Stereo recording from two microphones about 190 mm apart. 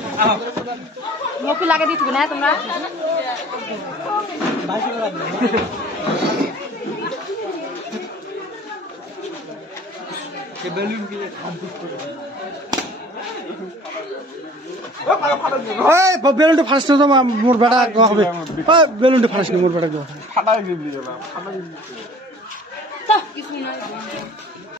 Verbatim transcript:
Mau pilih di mana tu nak? Sebelum kita. Hey, balloon tu fast tu mah mur beda kau habis. Hey, balloon tu fast ni mur beda kau. Fata gini je lah. Fata gini. Tak, kisah ni.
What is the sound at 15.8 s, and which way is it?
A man's voice, 15° right (ahead or behind).